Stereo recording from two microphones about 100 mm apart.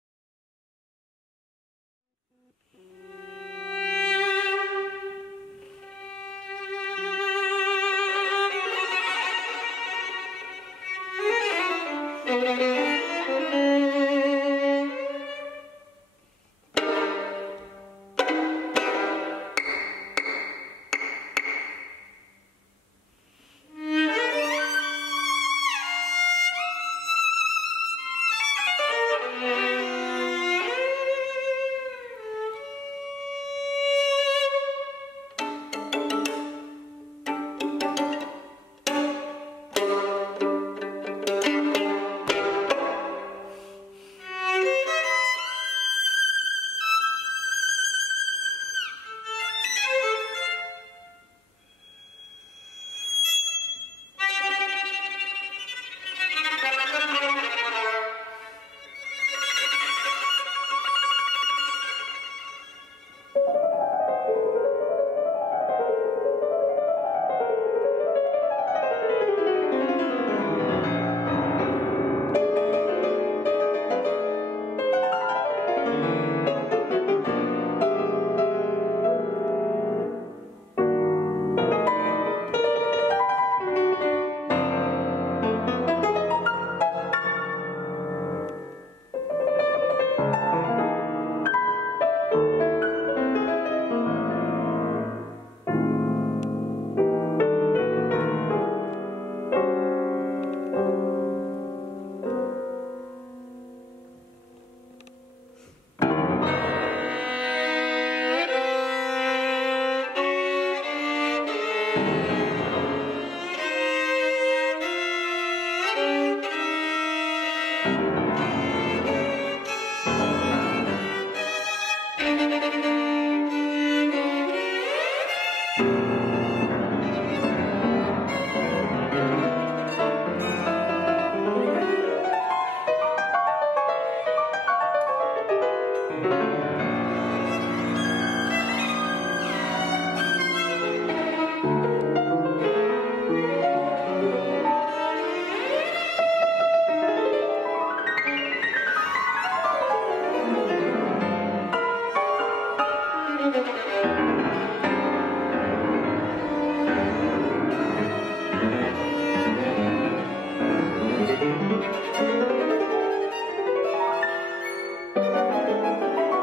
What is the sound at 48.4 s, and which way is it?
Violin, centre (ahead or behind).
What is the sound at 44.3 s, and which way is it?
Violin, centre (ahead or behind).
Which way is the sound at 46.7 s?
Centre (ahead or behind).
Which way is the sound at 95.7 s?
30° left (ahead or behind).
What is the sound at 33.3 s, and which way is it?
Music, centre (ahead or behind).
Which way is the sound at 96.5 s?
30° left (ahead or behind).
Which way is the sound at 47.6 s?
Centre (ahead or behind).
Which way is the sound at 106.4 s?
15° right (ahead or behind).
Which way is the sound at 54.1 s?
5° left (ahead or behind).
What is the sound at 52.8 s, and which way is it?
Fire alarm, centre (ahead or behind).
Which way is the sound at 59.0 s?
Centre (ahead or behind).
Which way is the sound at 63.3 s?
35° left (ahead or behind).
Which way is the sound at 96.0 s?
15° left (ahead or behind).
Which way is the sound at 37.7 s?
Centre (ahead or behind).